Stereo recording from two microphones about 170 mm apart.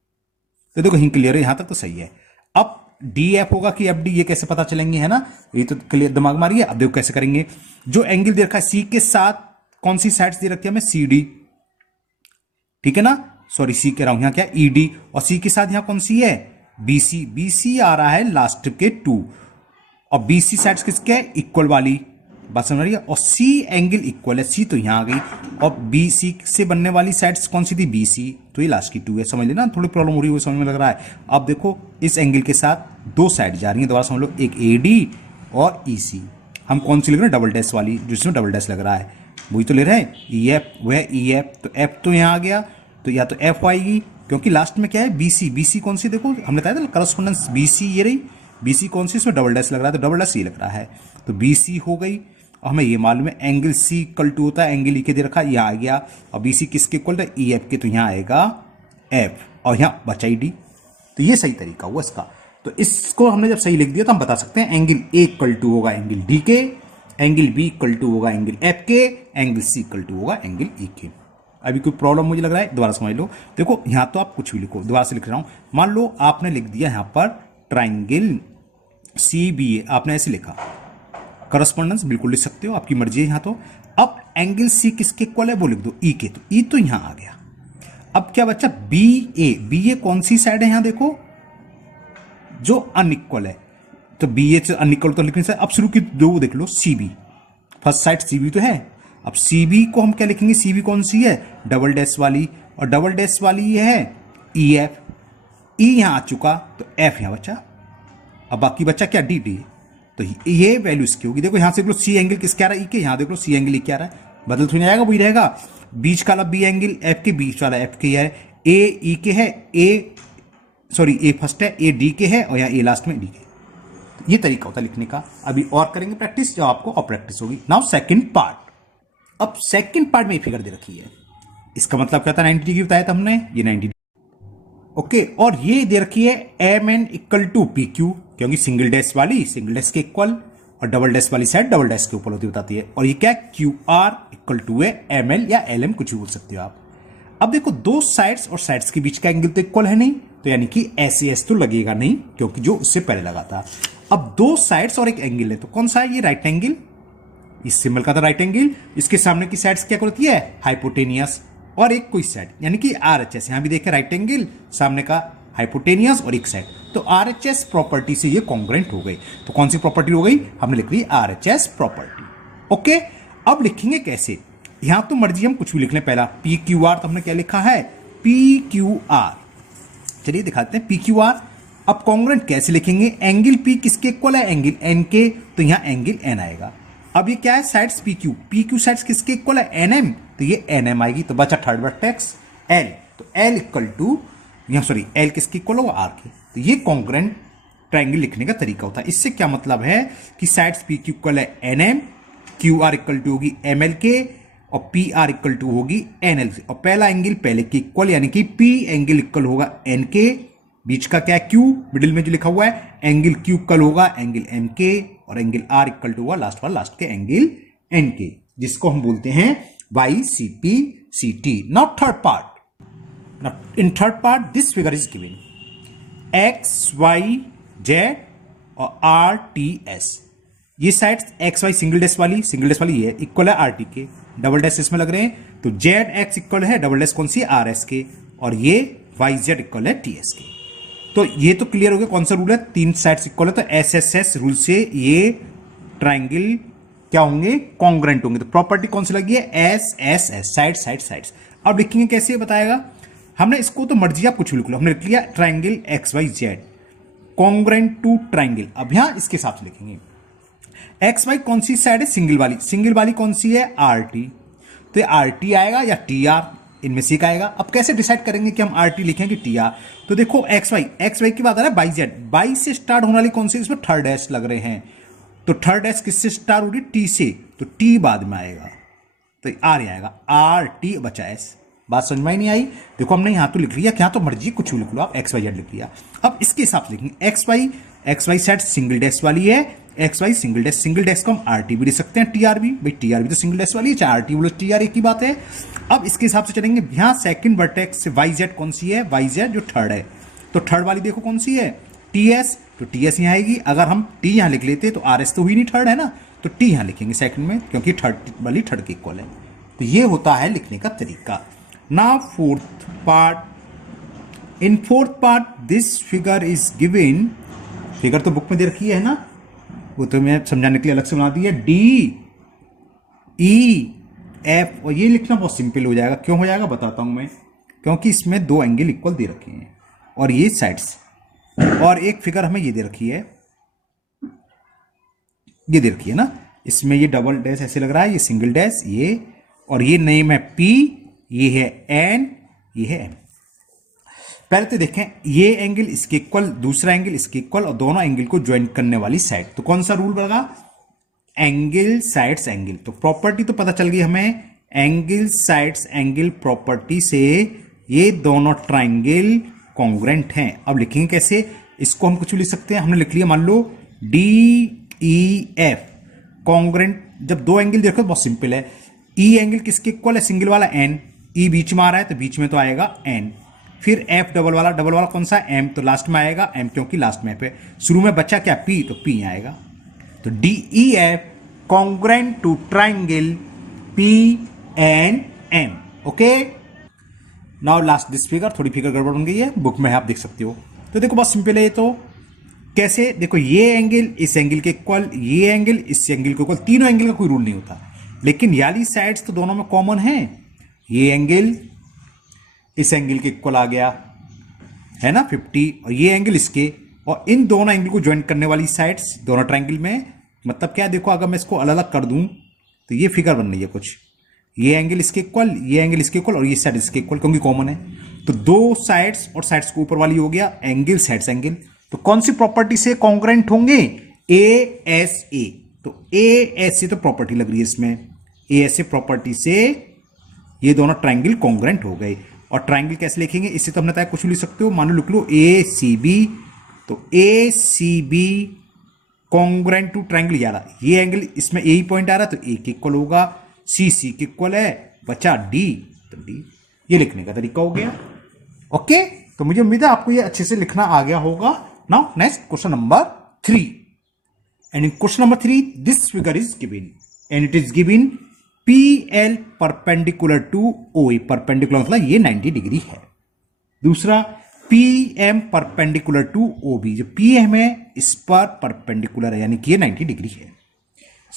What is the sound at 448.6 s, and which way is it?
Speech, 25° right (ahead or behind).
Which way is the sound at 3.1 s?
45° right (ahead or behind).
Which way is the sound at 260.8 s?
45° right (ahead or behind).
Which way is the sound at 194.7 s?
45° right (ahead or behind).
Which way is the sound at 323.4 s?
45° right (ahead or behind).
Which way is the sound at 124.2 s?
30° right (ahead or behind).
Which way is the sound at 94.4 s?
45° right (ahead or behind).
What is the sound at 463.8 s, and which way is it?
Speech, 55° right (ahead or behind).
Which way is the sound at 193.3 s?
25° right (ahead or behind).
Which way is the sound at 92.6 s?
40° right (ahead or behind).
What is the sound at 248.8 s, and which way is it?
Speech, 35° right (ahead or behind).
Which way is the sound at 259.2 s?
35° right (ahead or behind).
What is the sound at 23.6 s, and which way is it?
Speech, 40° right (ahead or behind).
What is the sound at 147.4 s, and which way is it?
Speech, 40° right (ahead or behind).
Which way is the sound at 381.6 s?
25° right (ahead or behind).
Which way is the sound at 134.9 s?
35° right (ahead or behind).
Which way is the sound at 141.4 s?
35° right (ahead or behind).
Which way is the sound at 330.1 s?
50° right (ahead or behind).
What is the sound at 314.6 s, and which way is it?
Speech, 50° right (ahead or behind).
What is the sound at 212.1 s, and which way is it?
A man's voice, 50° right (ahead or behind).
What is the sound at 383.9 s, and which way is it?
A woman's voice, 15° right (ahead or behind).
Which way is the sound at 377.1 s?
50° right (ahead or behind).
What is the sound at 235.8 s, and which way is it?
Speech, 50° right (ahead or behind).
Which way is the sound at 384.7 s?
35° right (ahead or behind).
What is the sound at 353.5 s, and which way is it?
Speech, 50° right (ahead or behind).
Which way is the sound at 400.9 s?
40° right (ahead or behind).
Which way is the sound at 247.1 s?
25° right (ahead or behind).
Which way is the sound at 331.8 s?
45° right (ahead or behind).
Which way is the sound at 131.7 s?
40° right (ahead or behind).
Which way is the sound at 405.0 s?
45° right (ahead or behind).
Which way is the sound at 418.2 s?
50° right (ahead or behind).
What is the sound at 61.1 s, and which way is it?
A man's voice, 25° right (ahead or behind).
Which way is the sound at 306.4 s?
45° right (ahead or behind).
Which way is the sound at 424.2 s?
40° right (ahead or behind).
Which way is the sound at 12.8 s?
45° right (ahead or behind).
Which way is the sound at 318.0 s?
40° right (ahead or behind).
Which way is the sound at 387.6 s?
35° right (ahead or behind).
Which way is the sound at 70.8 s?
35° right (ahead or behind).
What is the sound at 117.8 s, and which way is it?
Speech, 45° right (ahead or behind).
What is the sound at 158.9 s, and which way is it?
A man's voice, 50° right (ahead or behind).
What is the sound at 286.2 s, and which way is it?
A woman's voice, 50° right (ahead or behind).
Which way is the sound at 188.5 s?
45° right (ahead or behind).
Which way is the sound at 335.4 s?
45° right (ahead or behind).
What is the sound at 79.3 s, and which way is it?
Speech, 45° right (ahead or behind).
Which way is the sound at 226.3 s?
40° right (ahead or behind).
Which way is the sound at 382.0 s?
15° right (ahead or behind).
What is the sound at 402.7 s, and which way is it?
Speech, 35° right (ahead or behind).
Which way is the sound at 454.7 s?
40° right (ahead or behind).